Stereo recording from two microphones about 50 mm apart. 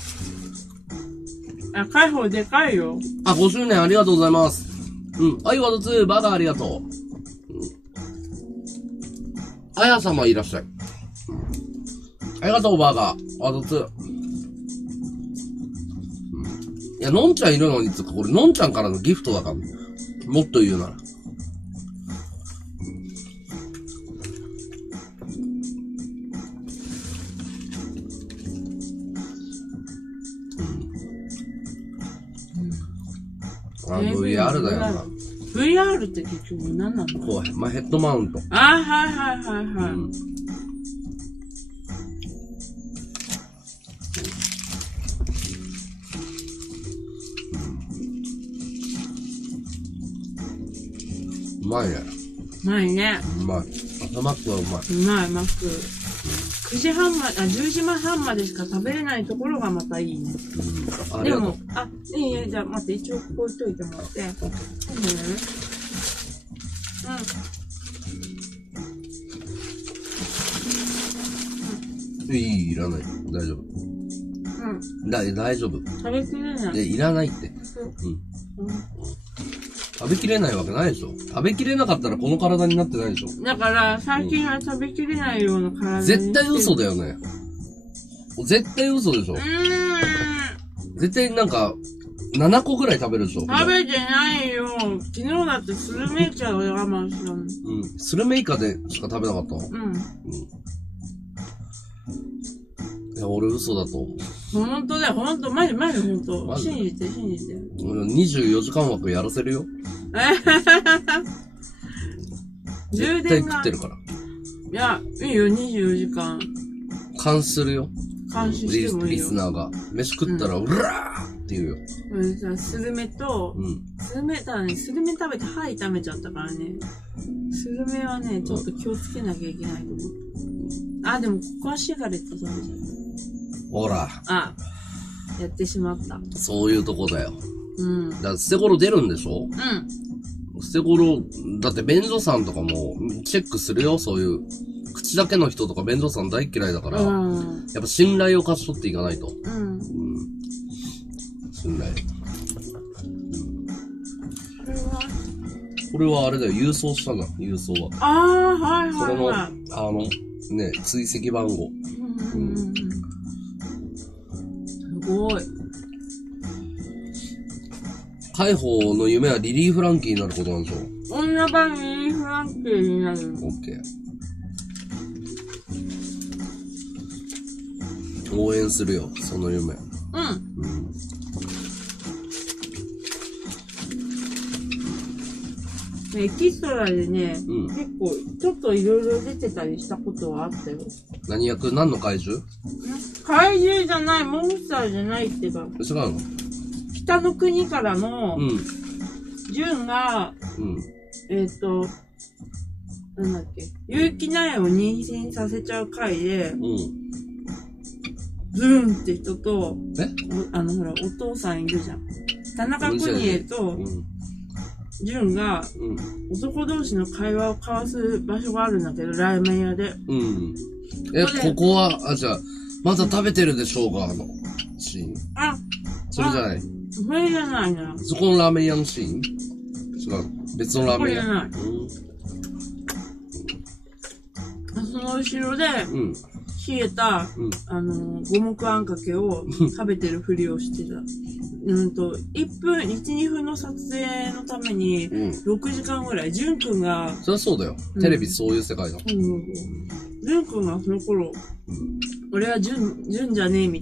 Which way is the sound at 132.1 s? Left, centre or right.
Right.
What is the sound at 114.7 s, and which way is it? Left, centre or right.
Speech, centre.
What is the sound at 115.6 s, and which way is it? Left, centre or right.
Speech, centre.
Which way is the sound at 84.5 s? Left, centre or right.
Centre.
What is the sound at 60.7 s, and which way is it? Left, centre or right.
Speech, right.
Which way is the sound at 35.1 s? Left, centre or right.
Centre.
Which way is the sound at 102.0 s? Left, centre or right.
Right.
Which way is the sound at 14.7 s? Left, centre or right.
Right.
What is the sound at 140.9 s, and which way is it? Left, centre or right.
Speech, centre.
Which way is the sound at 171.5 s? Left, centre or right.
Centre.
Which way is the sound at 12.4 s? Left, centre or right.
Centre.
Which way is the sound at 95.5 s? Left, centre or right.
Centre.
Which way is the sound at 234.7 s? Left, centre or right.
Centre.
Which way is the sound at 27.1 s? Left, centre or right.
Centre.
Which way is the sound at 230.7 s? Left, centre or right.
Centre.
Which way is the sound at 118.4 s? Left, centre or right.
Centre.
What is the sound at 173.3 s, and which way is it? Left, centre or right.
Speech, right.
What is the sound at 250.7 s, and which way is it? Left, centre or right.
Music, centre.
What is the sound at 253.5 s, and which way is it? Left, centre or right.
Music, centre.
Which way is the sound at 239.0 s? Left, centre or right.
Centre.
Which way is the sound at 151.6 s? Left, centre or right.
Centre.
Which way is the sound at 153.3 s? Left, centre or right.
Right.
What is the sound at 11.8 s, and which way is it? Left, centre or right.
Music, right.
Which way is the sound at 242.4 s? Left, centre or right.
Centre.